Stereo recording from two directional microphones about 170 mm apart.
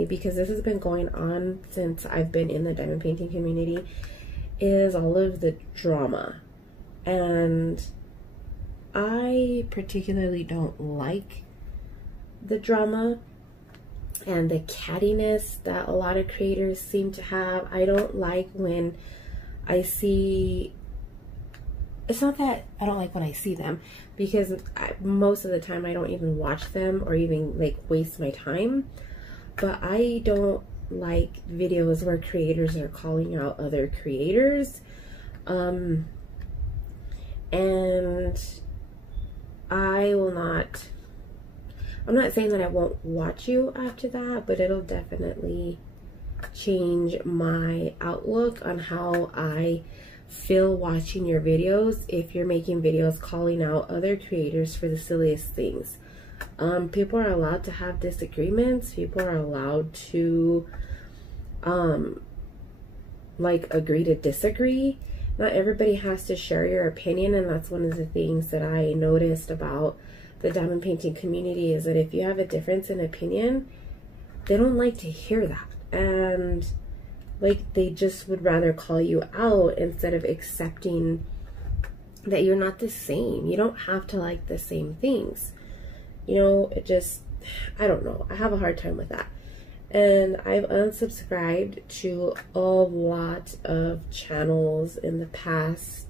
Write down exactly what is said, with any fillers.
because this has been going on since I've been in the diamond painting community, is all of the drama. And I particularly don't like the drama and the cattiness that a lot of creators seem to have. I don't like when I see, it's not that I don't like when I see them, because I, most of the time I don't even watch them or even like waste my time, but I don't like videos where creators are calling out other creators. Um, and I will not, I'm not saying that I won't watch you after that, but it'll definitely change my outlook on how I feel watching your videos if you're making videos calling out other creators for the silliest things. Um, people are allowed to have disagreements. People are allowed to um, like agree to disagree. Not everybody has to share your opinion, and that's one of the things that I noticed about the diamond painting community, is that if you have a difference in opinion, they don't like to hear that, and like they just would rather call you out instead of accepting that you're not the same. You don't have to like the same things, you know. It just, I don't know, I have a hard time with that. And I've unsubscribed to a lot of channels in the past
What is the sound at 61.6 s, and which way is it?
Speech, 25° left (ahead or behind).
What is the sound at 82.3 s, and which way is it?
Speech, 30° left (ahead or behind).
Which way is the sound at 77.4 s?
30° left (ahead or behind).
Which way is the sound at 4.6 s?
35° left (ahead or behind).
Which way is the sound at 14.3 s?
35° left (ahead or behind).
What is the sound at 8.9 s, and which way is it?
Speech, 35° left (ahead or behind).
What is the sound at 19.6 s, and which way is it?
A woman's voice, 35° left (ahead or behind).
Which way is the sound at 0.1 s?
35° left (ahead or behind).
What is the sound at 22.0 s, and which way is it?
A woman's voice, 30° left (ahead or behind).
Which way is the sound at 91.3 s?
20° left (ahead or behind).